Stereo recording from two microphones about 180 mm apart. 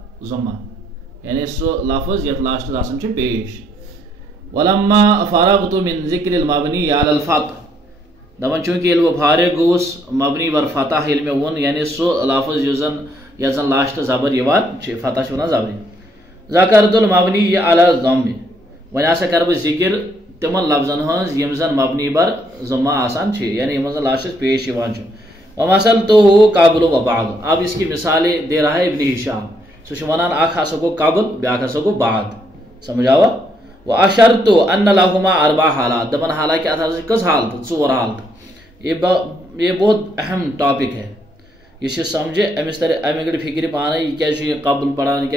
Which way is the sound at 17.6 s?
10° right (ahead or behind).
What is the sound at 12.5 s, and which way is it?
A man's voice, 15° right (ahead or behind).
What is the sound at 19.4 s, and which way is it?
A man's voice, 15° right (ahead or behind).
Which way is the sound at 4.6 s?
20° right (ahead or behind).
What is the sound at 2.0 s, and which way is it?
A man's voice, 45° right (ahead or behind).